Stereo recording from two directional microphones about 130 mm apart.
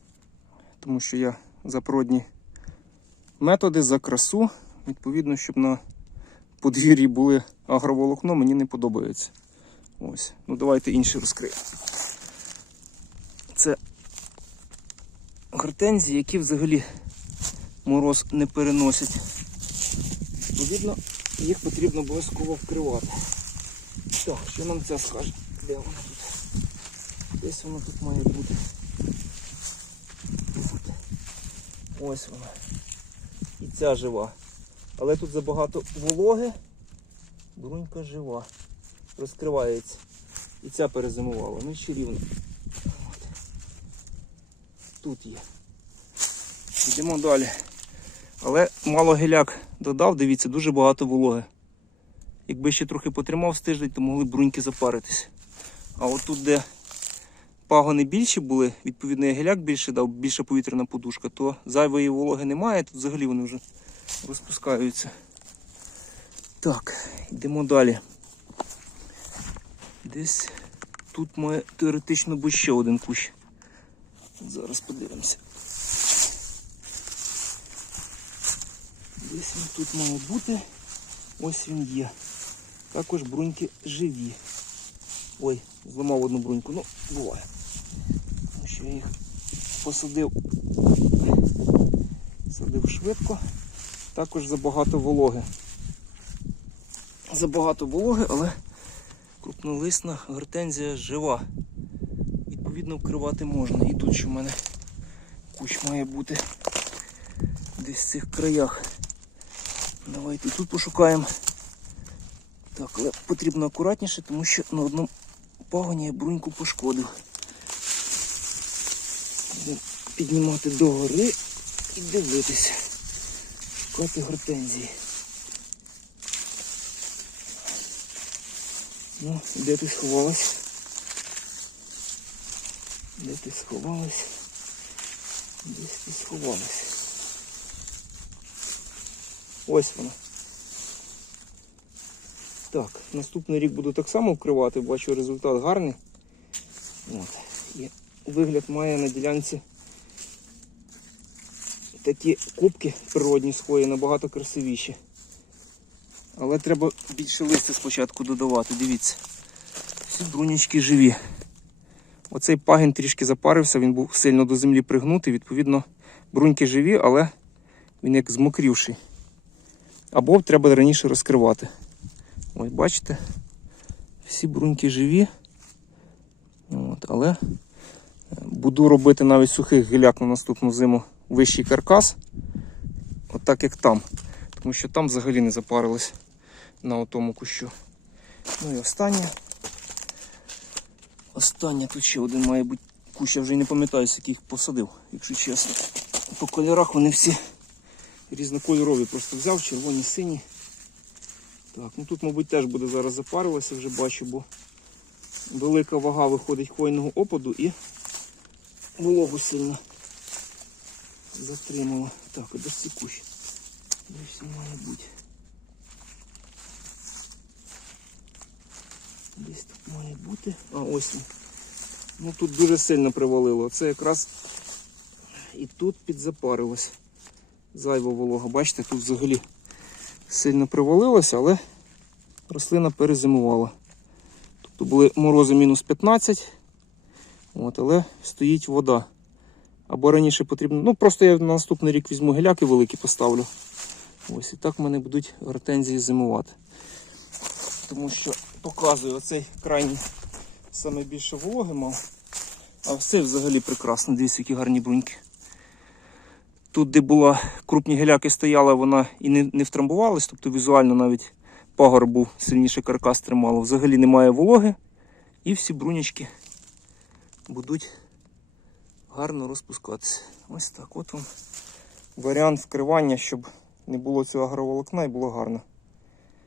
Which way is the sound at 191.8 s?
10° left (ahead or behind).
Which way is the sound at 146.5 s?
10° left (ahead or behind).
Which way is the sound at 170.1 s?
55° left (ahead or behind).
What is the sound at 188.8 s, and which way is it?
Speech, 25° left (ahead or behind).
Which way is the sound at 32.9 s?
15° left (ahead or behind).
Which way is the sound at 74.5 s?
60° left (ahead or behind).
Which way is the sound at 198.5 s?
90° left.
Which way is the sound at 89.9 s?
55° left (ahead or behind).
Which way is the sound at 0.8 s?
30° left (ahead or behind).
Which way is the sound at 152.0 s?
90° left.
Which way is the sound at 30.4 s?
20° right (ahead or behind).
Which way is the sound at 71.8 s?
15° left (ahead or behind).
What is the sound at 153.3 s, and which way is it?
Speech, 75° left (ahead or behind).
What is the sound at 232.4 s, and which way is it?
Speech, 70° left (ahead or behind).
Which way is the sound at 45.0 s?
35° right (ahead or behind).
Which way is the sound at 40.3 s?
10° right (ahead or behind).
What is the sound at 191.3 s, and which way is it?
Speech, 40° left (ahead or behind).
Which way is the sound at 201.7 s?
75° left (ahead or behind).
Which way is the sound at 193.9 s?
45° left (ahead or behind).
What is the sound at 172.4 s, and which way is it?
Speech, 10° left (ahead or behind).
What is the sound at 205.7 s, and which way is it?
Speech, 90° left.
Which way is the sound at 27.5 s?
45° right (ahead or behind).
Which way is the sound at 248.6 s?
30° left (ahead or behind).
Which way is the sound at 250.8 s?
85° left.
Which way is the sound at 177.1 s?
40° left (ahead or behind).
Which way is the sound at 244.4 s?
45° left (ahead or behind).